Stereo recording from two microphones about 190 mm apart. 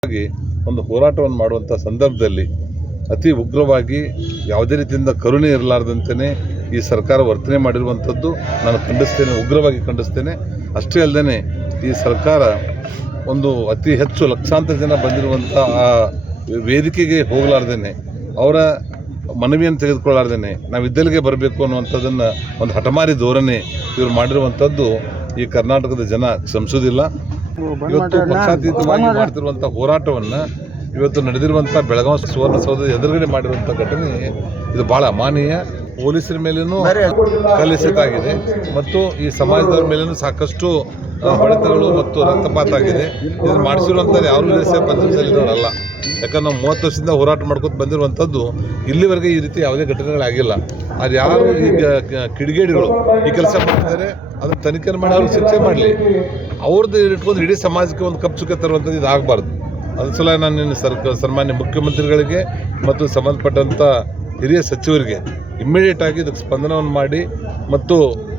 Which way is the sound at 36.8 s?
15° left (ahead or behind).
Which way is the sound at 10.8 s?
5° right (ahead or behind).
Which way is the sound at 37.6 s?
5° right (ahead or behind).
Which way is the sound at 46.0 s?
25° left (ahead or behind).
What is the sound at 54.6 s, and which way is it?
A man's voice, 5° right (ahead or behind).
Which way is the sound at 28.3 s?
10° right (ahead or behind).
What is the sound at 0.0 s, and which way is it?
A man's voice, 5° right (ahead or behind).